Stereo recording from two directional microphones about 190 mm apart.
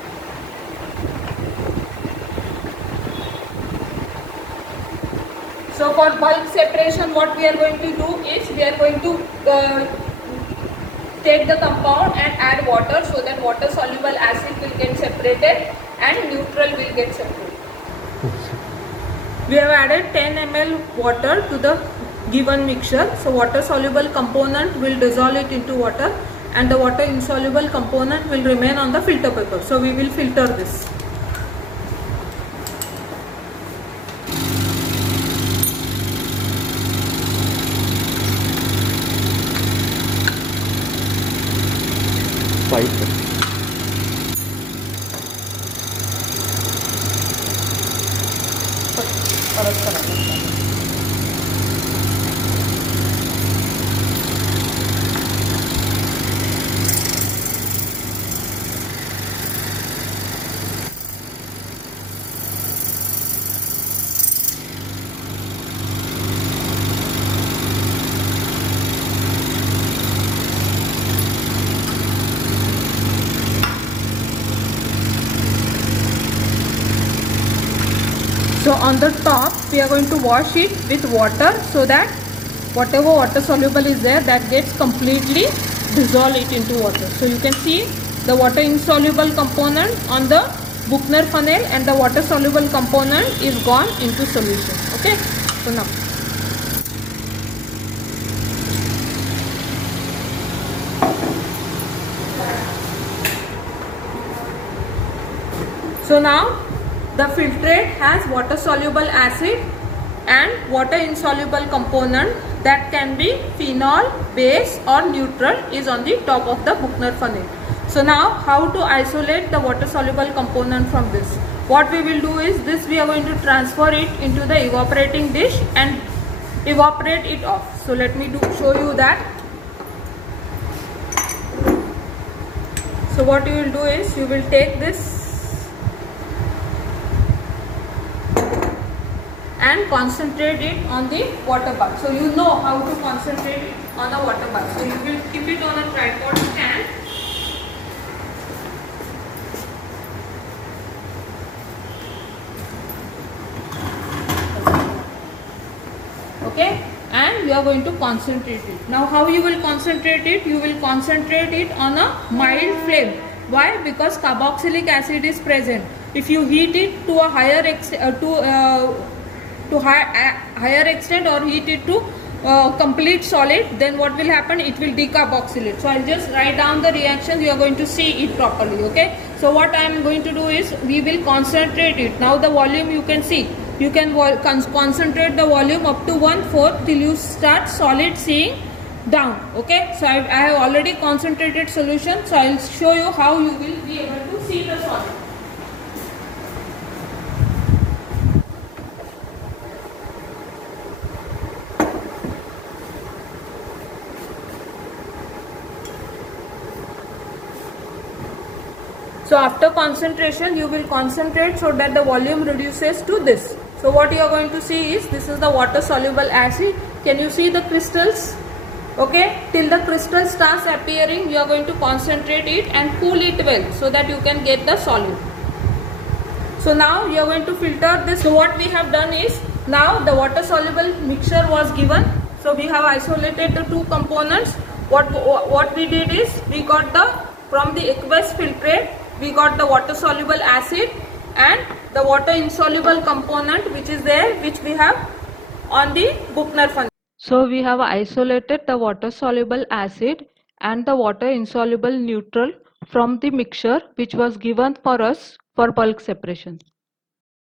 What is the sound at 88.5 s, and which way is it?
Speech, 20° left (ahead or behind).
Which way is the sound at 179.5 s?
45° left (ahead or behind).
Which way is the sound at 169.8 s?
45° left (ahead or behind).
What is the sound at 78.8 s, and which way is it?
Speech, 15° left (ahead or behind).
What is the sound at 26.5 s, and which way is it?
Speech, 15° right (ahead or behind).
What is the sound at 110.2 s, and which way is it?
A woman's voice, 5° right (ahead or behind).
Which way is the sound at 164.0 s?
45° left (ahead or behind).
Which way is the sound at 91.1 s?
20° left (ahead or behind).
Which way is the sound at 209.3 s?
5° right (ahead or behind).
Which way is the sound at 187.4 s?
45° left (ahead or behind).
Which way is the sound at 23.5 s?
10° right (ahead or behind).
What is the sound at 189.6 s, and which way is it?
A woman's voice, 55° left (ahead or behind).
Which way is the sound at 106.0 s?
10° right (ahead or behind).